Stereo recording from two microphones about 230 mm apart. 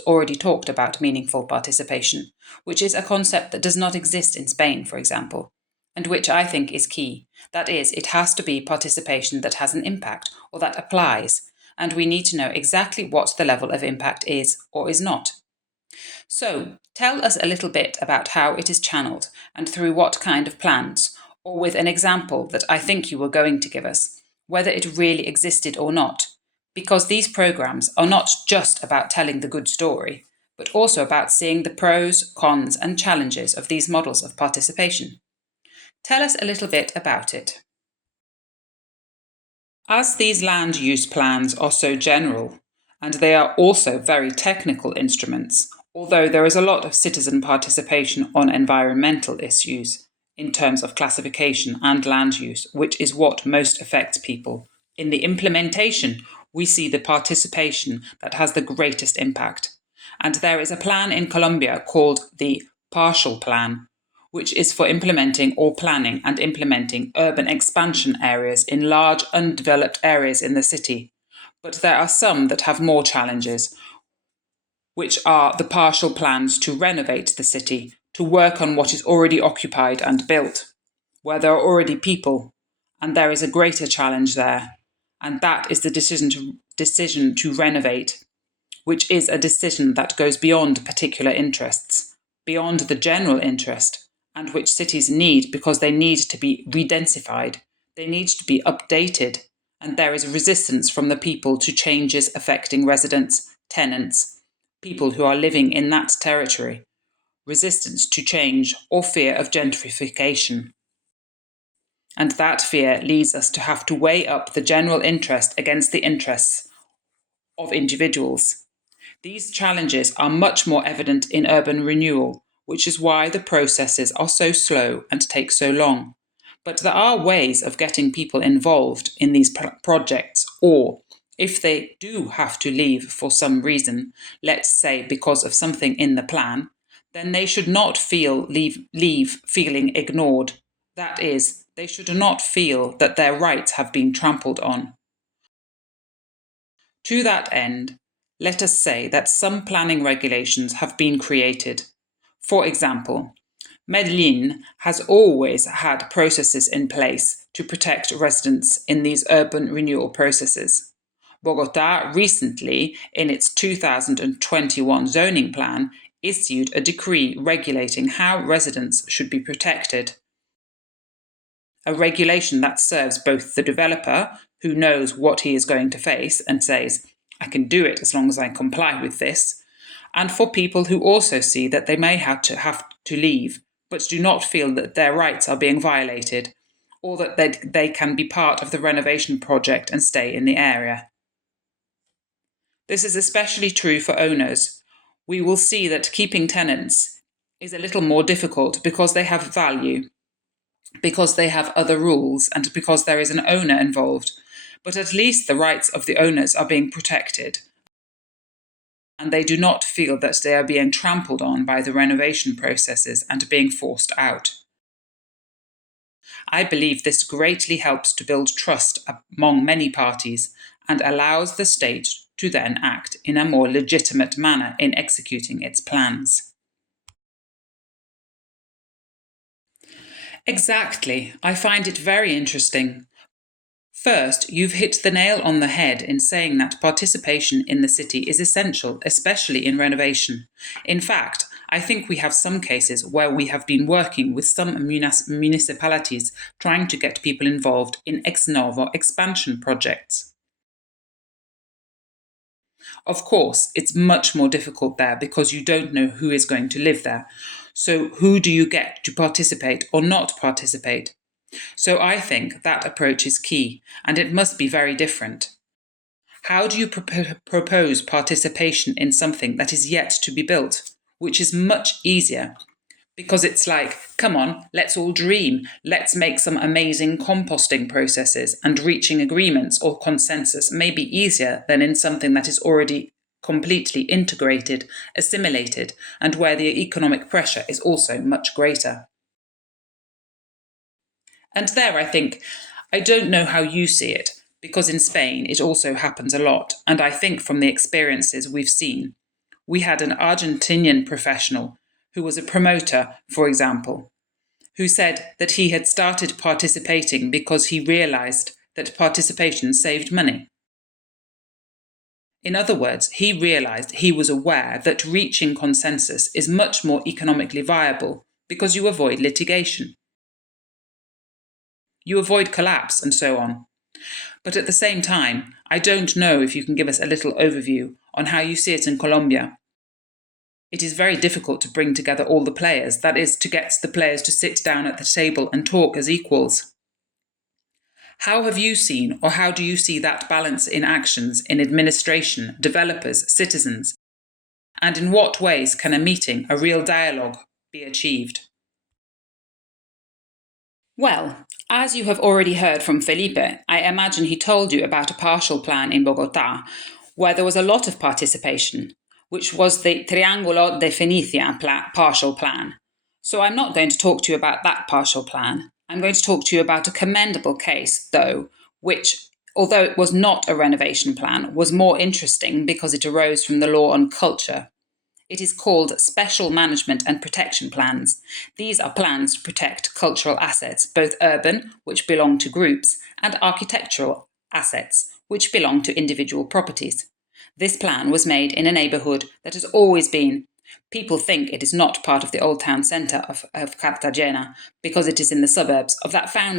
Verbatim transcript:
already talked about meaningful participation, which is a concept that does not exist in Spain, for example, and which I think is key. That is, it has to be participation that has an impact or that applies, and we need to know exactly what the level of impact is or is not. So, tell us a little bit about how it is channeled and through what kind of plans, or with an example that I think you were going to give us, whether it really existed or not, because these programs are not just about telling the good story, but also about seeing the pros, cons, and challenges of these models of participation. Tell us a little bit about it. As these land use plans are so general, and they are also very technical instruments, although there is a lot of citizen participation on environmental issues in terms of classification and land use, which is what most affects people. In the implementation, we see the participation that has the greatest impact. And there is a plan in Colombia called the Partial Plan, which is for implementing or planning and implementing urban expansion areas in large undeveloped areas in the city. But there are some that have more challenges, which are the partial plans to renovate the city, to work on what is already occupied and built, where there are already people, and there is a greater challenge there, and that is the decision to, decision to renovate, which is a decision that goes beyond particular interests, beyond the general interest, and which cities need because they need to be redensified, they need to be updated, and there is resistance from the people to changes affecting residents, tenants, people who are living in that territory, resistance to change or fear of gentrification. And that fear leads us to have to weigh up the general interest against the interests of individuals. These challenges are much more evident in urban renewal, which is why the processes are so slow and take so long. But there are ways of getting people involved in these pro- projects, or if they do have to leave for some reason, let's say because of something in the plan, then they should not feel leave, leave feeling ignored. That is, they should not feel that their rights have been trampled on. To that end, let us say that some planning regulations have been created. For example, Medellin has always had processes in place to protect residents in these urban renewal processes. Bogotá recently, in its two thousand twenty-one zoning plan, issued a decree regulating how residents should be protected. A regulation that serves both the developer, who knows what he is going to face and says, I can do it as long as I comply with this, and for people who also see that they may have to have to leave, but do not feel that their rights are being violated, or that they, they can be part of the renovation project and stay in the area. This is especially true for owners. We will see that keeping tenants is a little more difficult because they have value, because they have other rules, and because there is an owner involved. But at least the rights of the owners are being protected. and they do not feel that they are being trampled on by the renovation processes and being forced out. I believe this greatly helps to build trust among many parties and allows the state to then act in a more legitimate manner in executing its plans. Exactly. I find it very interesting. First, you've hit the nail on the head in saying that participation in the city is essential, especially in renovation. In fact, I think we have some cases where we have been working with some municipalities trying to get people involved in ex novo expansion projects. Of course, it's much more difficult there because you don't know who is going to live there. So who do you get to participate or not participate? So I think that approach is key, and it must be very different. How do you pro- propose participation in something that is yet to be built, which is much easier? Because it's like, come on, let's all dream. Let's make some amazing composting processes, and reaching agreements or consensus may be easier than in something that is already completely integrated, assimilated, and where the economic pressure is also much greater. And there I think, I don't know how you see it, because in Spain it also happens a lot, and I think from the experiences we've seen, we had an Argentinian professional who was a promoter, for example, who said that he had started participating because he realised that participation saved money. In other words, he realised, he was aware that reaching consensus is much more economically viable because you avoid litigation. You avoid collapse and so on. But at the same time, I don't know if you can give us a little overview on how you see it in Colombia. It is very difficult to bring together all the players, that is, to get the players to sit down at the table and talk as equals. How have you seen, or how do you see that balance in actions in administration, developers, citizens? And in what ways can a meeting, a real dialogue, be achieved? Well, as you have already heard from Felipe, I imagine he told you about a partial plan in Bogotá, where there was a lot of participation, which was the Triángulo de Fenicia pla- partial plan. So I'm not going to talk to you about that partial plan. I'm going to talk to you about a commendable case, though, which, although it was not a renovation plan, was more interesting because it arose from the law on culture. It is called Special Management and Protection Plans. These are plans to protect cultural assets, both urban, which belong to groups, and architectural assets, which belong to individual properties. This plan was made in a neighbourhood that has always been, people think it is not part of the old town centre of, of Cartagena because it is in the suburbs of that found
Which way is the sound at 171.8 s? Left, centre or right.
Left.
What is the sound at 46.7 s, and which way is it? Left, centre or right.
Speech, left.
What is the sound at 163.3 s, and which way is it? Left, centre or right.
Speech, left.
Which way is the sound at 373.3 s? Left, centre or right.
Left.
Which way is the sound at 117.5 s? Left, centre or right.
Left.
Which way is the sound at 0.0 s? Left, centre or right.
Left.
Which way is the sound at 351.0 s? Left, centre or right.
Left.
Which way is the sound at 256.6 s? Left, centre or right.
Left.